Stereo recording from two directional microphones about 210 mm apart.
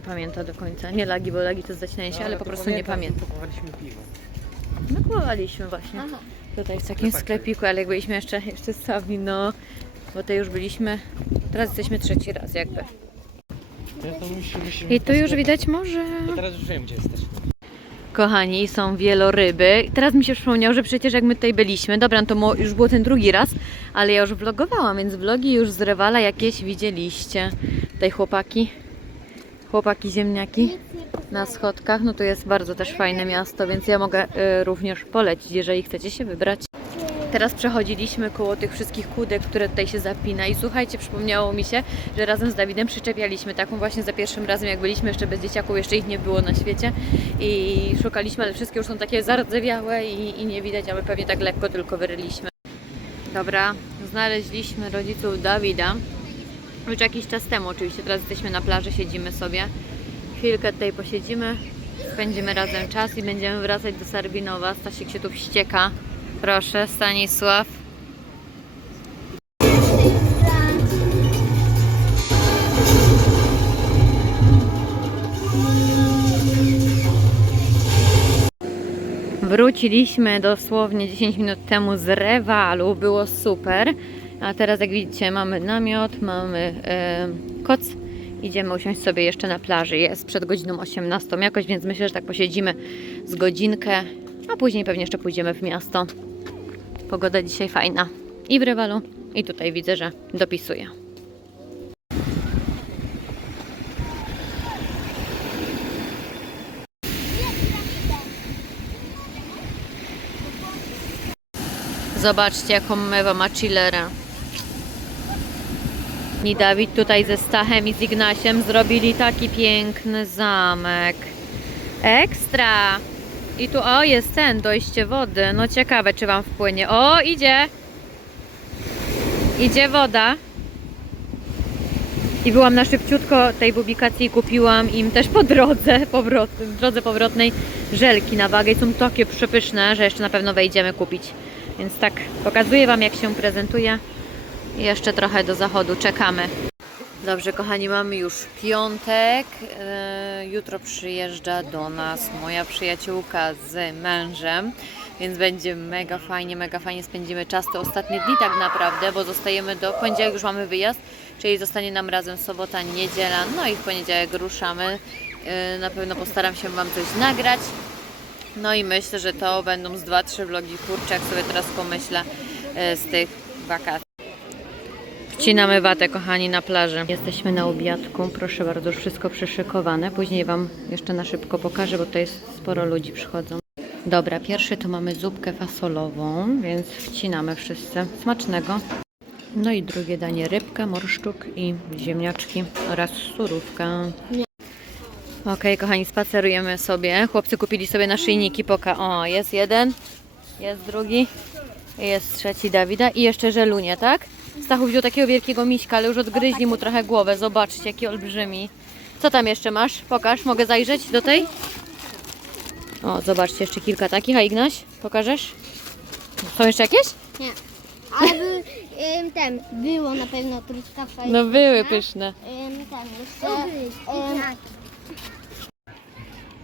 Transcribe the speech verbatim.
Pamięta do końca. Nie lagi, bo lagi to zacinanie się, no, ale, ale po prostu pamiętam, nie pamiętam. Kupowaliśmy piwo. No kupowaliśmy właśnie. Aha. Tutaj w takim sklepiku, ale jak byliśmy jeszcze, jeszcze sami, no. Bo to już byliśmy, teraz jesteśmy trzeci raz jakby. Ja to musi, I tu już widać morze. To teraz już wiem, gdzie jesteś. Kochani, są wieloryby. Teraz mi się przypomniało, że przecież jak my tutaj byliśmy, dobra, to już było ten drugi raz, ale ja już vlogowałam, więc vlogi już z Rewala jakieś widzieliście. Tutaj chłopaki, chłopaki ziemniaki na schodkach. No to jest bardzo też fajne miasto, więc ja mogę y, również polecić, jeżeli chcecie się wybrać. Teraz przechodziliśmy koło tych wszystkich kłódek, które tutaj się zapina i słuchajcie, przypomniało mi się, że razem z Dawidem przyczepialiśmy taką właśnie za pierwszym razem, jak byliśmy jeszcze bez dzieciaków, jeszcze ich nie było na świecie i szukaliśmy, ale wszystkie już są takie zardzewiałe i, i nie widać, a my pewnie tak lekko tylko wyryliśmy. Dobra, znaleźliśmy rodziców Dawida, już jakiś czas temu oczywiście, teraz jesteśmy na plaży, siedzimy sobie, chwilkę tutaj posiedzimy, spędzimy razem czas i będziemy wracać do Sarbinowa. Stasiek się tu wścieka. Proszę, Stanisław. Wróciliśmy dosłownie dziesięć minut temu z Rewalu, było super. A teraz jak widzicie mamy namiot, mamy yy, koc. Idziemy usiąść sobie jeszcze na plaży, jest przed godziną osiemnastą jakoś, więc myślę, że tak posiedzimy z godzinkę, a później pewnie jeszcze pójdziemy w miasto. Pogoda dzisiaj fajna i w Rewalu, i tutaj widzę, że dopisuje. Zobaczcie, jaką mewa ma chillera. I Dawid tutaj ze Stachem i z Ignasiem zrobili taki piękny zamek. Ekstra! I tu, o, jest ten, dojście wody. No ciekawe, czy wam wpłynie. O, idzie! Idzie woda. I byłam na szybciutko tej publikacji i kupiłam im też po drodze, powrot, w drodze powrotnej żelki na wagę. I są takie przepyszne, że jeszcze na pewno wejdziemy kupić. Więc tak, pokazuję wam, jak się prezentuje. I jeszcze trochę do zachodu czekamy. Dobrze, kochani, mamy już piątek. Jutro przyjeżdża do nas moja przyjaciółka z mężem, więc będzie mega fajnie, mega fajnie spędzimy czas te ostatnie dni tak naprawdę, bo zostajemy do poniedziałek, już mamy wyjazd, czyli zostanie nam razem sobota, niedziela, no i w poniedziałek ruszamy. Na pewno postaram się wam coś nagrać. No i myślę, że to będą z dwa trzy vlogi, kurczę, jak sobie teraz pomyślę z tych wakacji. Wcinamy watę, kochani, na plaży. Jesteśmy na obiadku, proszę bardzo, już wszystko przyszykowane. Później wam jeszcze na szybko pokażę, bo tutaj jest sporo ludzi przychodzą. Dobra, pierwszy to mamy zupkę fasolową, więc wcinamy wszyscy. Smacznego. No i drugie danie, rybka, morszczuk i ziemniaczki oraz surówka. Okej, okay, kochani, spacerujemy sobie. Chłopcy kupili sobie naszyjniki poka. O, jest jeden, jest drugi, jest trzeci Dawida i jeszcze żelunie, tak? Stachu wziął takiego wielkiego miśka, ale już odgryźli mu trochę głowę. Zobaczcie, jaki olbrzymi. Co tam jeszcze masz? Pokaż, mogę zajrzeć do tej? O, zobaczcie, jeszcze kilka takich. A Ignaś, pokażesz? Są jeszcze jakieś? Nie. Ale by, ten, było na pewno truskawka. No były pyszne. Ten, jeszcze,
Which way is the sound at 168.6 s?
Centre (ahead or behind).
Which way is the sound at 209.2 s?
5° right (ahead or behind).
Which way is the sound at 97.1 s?
10° left (ahead or behind).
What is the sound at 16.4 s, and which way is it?
Speech, 30° left (ahead or behind).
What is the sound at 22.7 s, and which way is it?
Speech, 15° right (ahead or behind).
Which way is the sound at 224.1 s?
15° left (ahead or behind).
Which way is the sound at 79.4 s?
5° left (ahead or behind).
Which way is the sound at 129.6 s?
Centre (ahead or behind).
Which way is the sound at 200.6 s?
5° right (ahead or behind).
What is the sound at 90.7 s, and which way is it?
Speech, 10° left (ahead or behind).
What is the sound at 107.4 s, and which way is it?
Waterfall, 50° left (ahead or behind).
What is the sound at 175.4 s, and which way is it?
Speech, 5° left (ahead or behind).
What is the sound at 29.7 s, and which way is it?
Speech, 5° left (ahead or behind).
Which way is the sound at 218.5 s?
40° right (ahead or behind).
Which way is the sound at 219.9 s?
25° left (ahead or behind).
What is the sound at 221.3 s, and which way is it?
Speech, 20° right (ahead or behind).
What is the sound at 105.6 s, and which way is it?
Vehicle, 40° right (ahead or behind).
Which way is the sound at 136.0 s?
5° left (ahead or behind).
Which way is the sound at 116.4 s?
Centre (ahead or behind).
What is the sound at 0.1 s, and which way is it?
Speech, centre (ahead or behind).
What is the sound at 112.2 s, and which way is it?
Speech, centre (ahead or behind).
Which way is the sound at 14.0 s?
40° left (ahead or behind).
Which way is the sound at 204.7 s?
10° right (ahead or behind).